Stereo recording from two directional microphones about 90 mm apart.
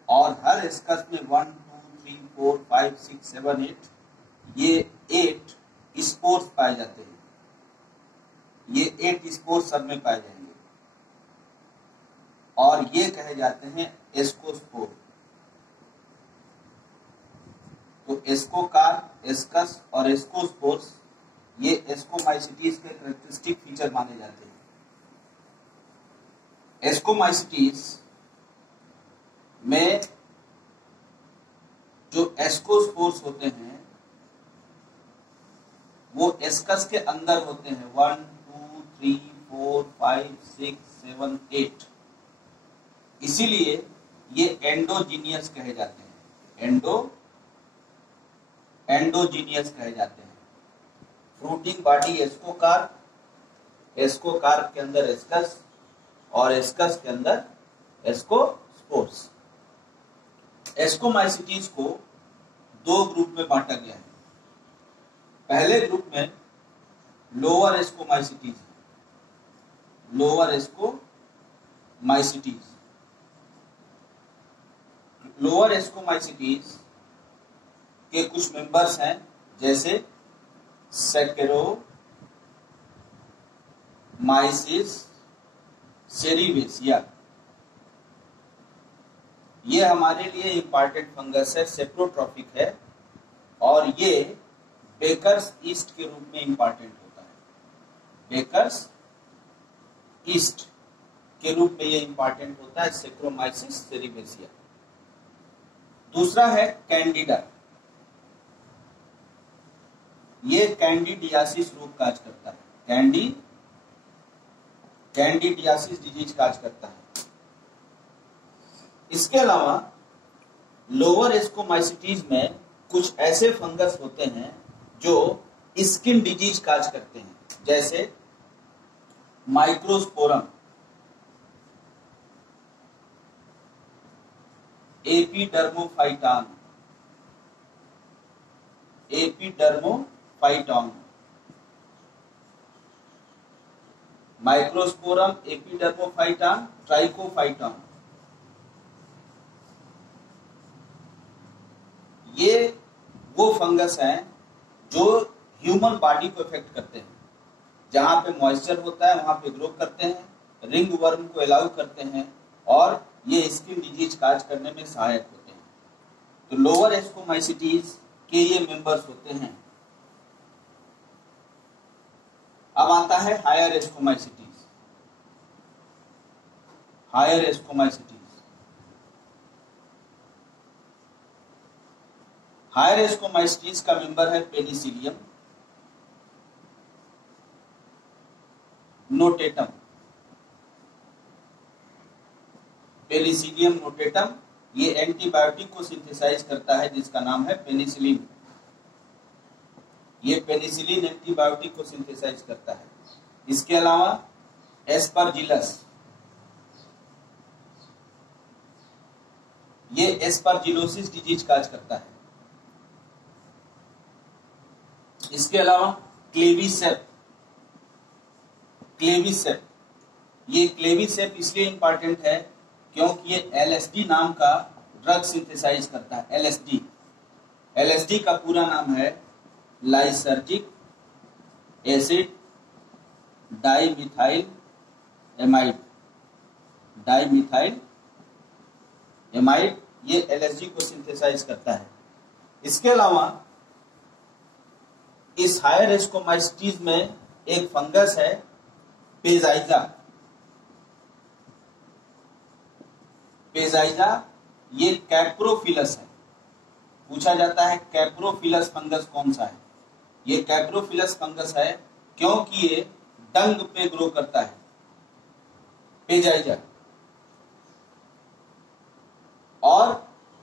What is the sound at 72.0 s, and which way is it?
Speech, 40° left (ahead or behind).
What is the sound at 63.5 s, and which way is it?
A man's voice, 35° left (ahead or behind).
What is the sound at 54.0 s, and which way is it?
Speech, 25° left (ahead or behind).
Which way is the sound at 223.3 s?
60° left (ahead or behind).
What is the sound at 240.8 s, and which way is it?
Speech, 40° left (ahead or behind).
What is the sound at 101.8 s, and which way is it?
Speech, 50° left (ahead or behind).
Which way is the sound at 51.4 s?
30° left (ahead or behind).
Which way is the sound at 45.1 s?
35° left (ahead or behind).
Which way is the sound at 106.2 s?
45° left (ahead or behind).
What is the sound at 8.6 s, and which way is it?
Speech, 35° left (ahead or behind).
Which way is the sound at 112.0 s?
30° left (ahead or behind).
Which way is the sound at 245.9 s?
40° left (ahead or behind).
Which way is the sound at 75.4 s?
30° left (ahead or behind).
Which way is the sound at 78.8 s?
35° left (ahead or behind).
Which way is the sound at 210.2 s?
45° left (ahead or behind).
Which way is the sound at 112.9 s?
40° left (ahead or behind).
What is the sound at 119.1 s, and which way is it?
Speech, 35° left (ahead or behind).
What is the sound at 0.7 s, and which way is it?
Speech, 35° left (ahead or behind).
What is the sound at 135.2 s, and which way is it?
Speech, 40° left (ahead or behind).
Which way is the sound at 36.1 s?
25° left (ahead or behind).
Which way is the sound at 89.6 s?
50° left (ahead or behind).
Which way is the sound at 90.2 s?
45° left (ahead or behind).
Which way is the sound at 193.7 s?
30° left (ahead or behind).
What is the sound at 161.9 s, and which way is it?
A man's voice, 45° left (ahead or behind).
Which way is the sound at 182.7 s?
40° left (ahead or behind).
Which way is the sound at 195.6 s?
35° left (ahead or behind).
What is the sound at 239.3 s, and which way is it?
A man's voice, 45° left (ahead or behind).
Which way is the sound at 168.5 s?
25° left (ahead or behind).